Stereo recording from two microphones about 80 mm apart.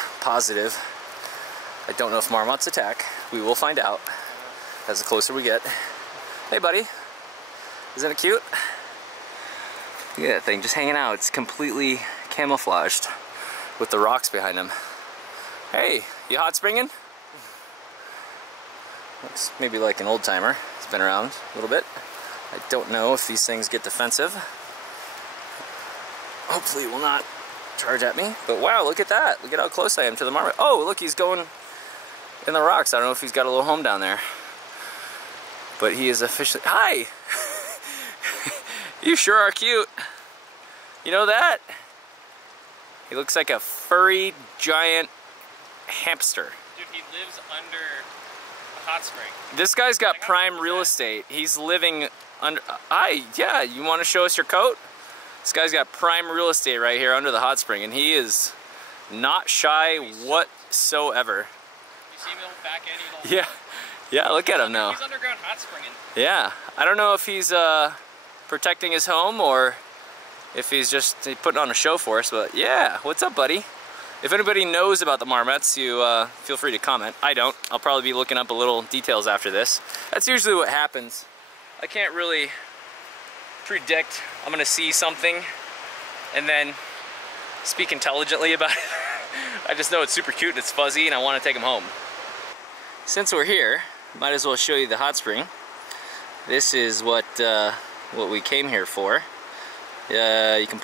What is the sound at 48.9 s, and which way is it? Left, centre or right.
Speech, centre.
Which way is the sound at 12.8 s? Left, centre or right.
Right.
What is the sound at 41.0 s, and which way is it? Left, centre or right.
Speech, centre.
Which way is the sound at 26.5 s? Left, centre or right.
Right.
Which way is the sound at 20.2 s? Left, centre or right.
Right.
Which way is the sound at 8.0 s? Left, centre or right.
Right.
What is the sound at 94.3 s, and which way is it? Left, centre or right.
Speech, centre.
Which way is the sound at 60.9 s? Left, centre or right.
Right.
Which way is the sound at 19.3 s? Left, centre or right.
Right.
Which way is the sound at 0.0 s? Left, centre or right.
Right.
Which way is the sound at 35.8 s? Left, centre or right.
Right.